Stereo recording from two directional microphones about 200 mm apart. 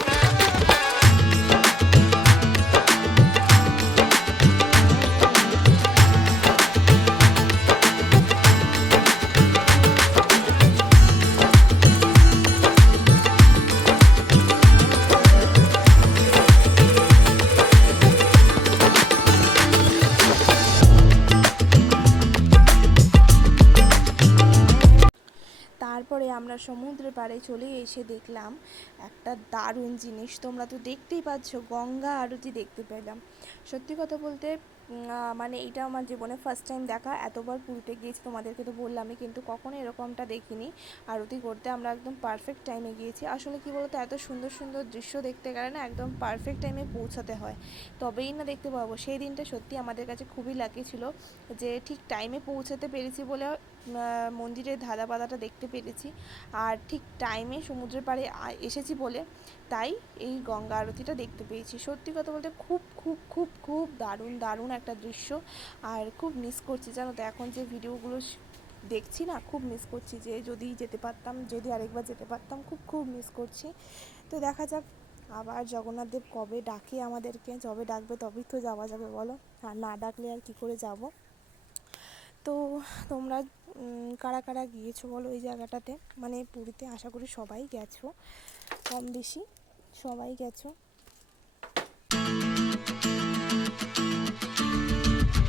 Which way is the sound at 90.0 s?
20° left (ahead or behind).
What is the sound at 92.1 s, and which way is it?
Music, centre (ahead or behind).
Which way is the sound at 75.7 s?
10° left (ahead or behind).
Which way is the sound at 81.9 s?
5° right (ahead or behind).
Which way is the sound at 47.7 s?
5° left (ahead or behind).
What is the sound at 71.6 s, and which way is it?
Speech, 10° left (ahead or behind).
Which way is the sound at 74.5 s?
15° left (ahead or behind).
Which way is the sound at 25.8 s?
25° right (ahead or behind).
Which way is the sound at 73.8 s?
Centre (ahead or behind).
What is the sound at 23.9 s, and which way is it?
Music, centre (ahead or behind).